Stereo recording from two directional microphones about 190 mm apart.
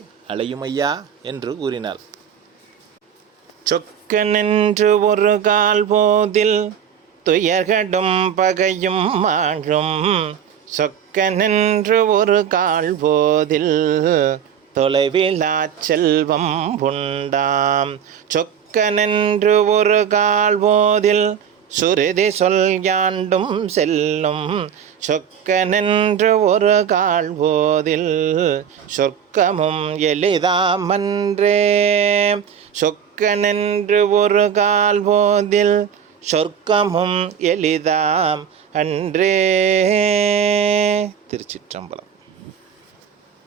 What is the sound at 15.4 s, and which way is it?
Speech, 40° right (ahead or behind).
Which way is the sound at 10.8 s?
45° right (ahead or behind).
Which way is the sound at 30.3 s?
25° right (ahead or behind).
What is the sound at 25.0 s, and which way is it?
Mantra, 40° right (ahead or behind).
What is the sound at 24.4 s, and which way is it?
Music, 25° right (ahead or behind).